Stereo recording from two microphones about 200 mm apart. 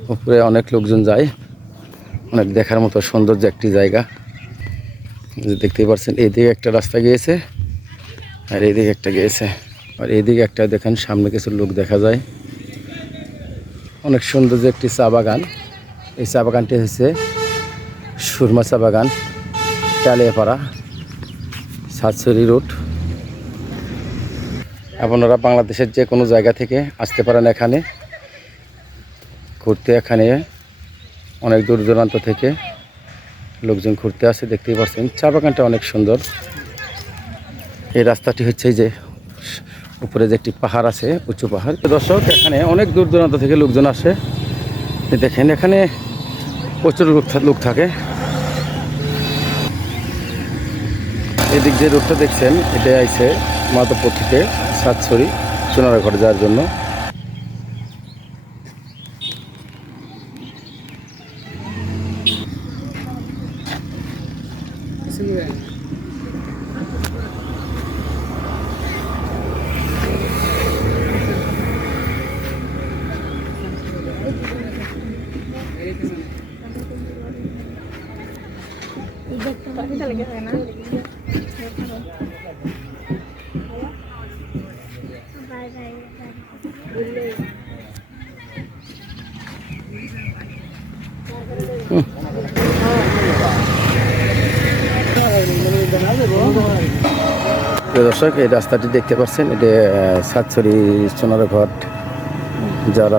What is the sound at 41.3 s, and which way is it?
Speech, centre (ahead or behind).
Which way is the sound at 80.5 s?
50° right (ahead or behind).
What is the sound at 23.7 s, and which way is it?
Vehicle, 15° right (ahead or behind).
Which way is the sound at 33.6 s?
5° right (ahead or behind).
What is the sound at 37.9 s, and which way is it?
Speech, 5° right (ahead or behind).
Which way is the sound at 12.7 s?
75° right (ahead or behind).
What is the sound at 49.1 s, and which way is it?
Vehicle, 15° right (ahead or behind).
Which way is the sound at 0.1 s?
Centre (ahead or behind).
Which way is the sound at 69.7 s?
45° right (ahead or behind).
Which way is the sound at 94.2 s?
65° right (ahead or behind).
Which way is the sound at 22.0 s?
Centre (ahead or behind).